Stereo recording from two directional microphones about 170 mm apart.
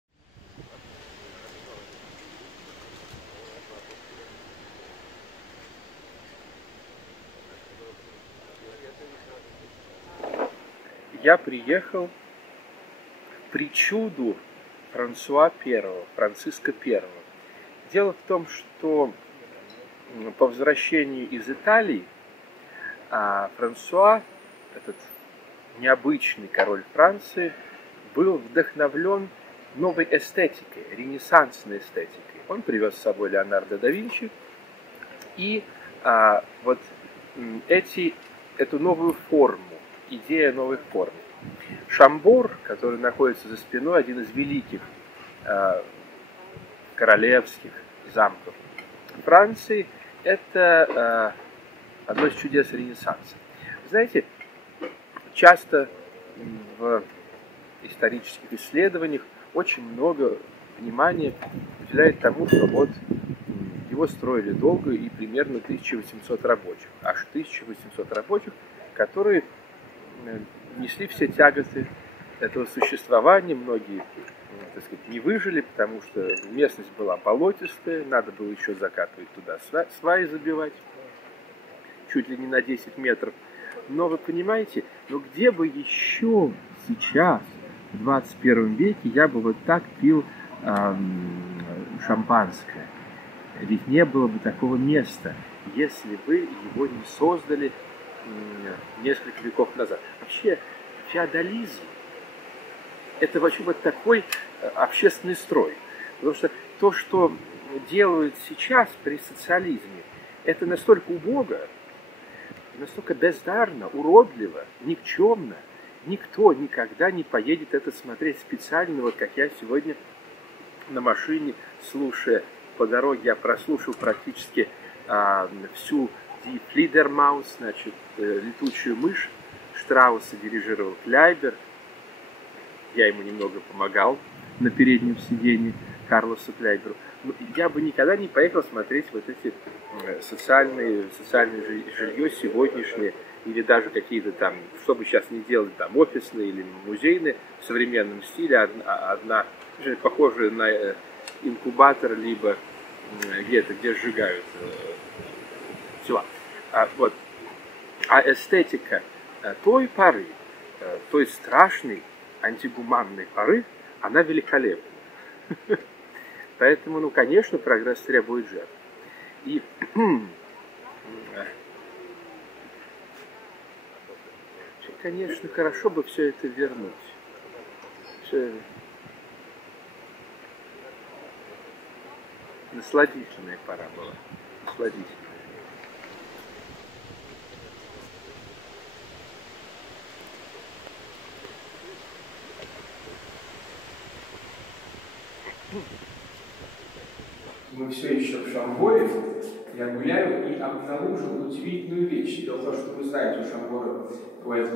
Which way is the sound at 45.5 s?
15° left (ahead or behind).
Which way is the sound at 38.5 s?
20° left (ahead or behind).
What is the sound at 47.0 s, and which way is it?
Speech, 20° left (ahead or behind).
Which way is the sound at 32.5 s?
20° left (ahead or behind).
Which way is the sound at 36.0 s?
15° left (ahead or behind).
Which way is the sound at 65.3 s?
25° left (ahead or behind).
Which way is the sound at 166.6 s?
10° left (ahead or behind).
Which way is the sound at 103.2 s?
15° left (ahead or behind).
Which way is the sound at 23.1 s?
10° left (ahead or behind).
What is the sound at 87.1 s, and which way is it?
Speech, 15° left (ahead or behind).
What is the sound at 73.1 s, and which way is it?
Speech, 20° left (ahead or behind).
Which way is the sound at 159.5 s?
10° left (ahead or behind).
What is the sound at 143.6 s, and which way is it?
A man's voice, 15° left (ahead or behind).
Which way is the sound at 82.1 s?
15° left (ahead or behind).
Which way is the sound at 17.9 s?
20° left (ahead or behind).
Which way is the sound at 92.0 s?
15° left (ahead or behind).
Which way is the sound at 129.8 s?
10° left (ahead or behind).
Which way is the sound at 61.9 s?
20° left (ahead or behind).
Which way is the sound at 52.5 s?
20° left (ahead or behind).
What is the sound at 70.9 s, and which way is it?
Speech, 30° left (ahead or behind).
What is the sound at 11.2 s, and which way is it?
Speech, 15° left (ahead or behind).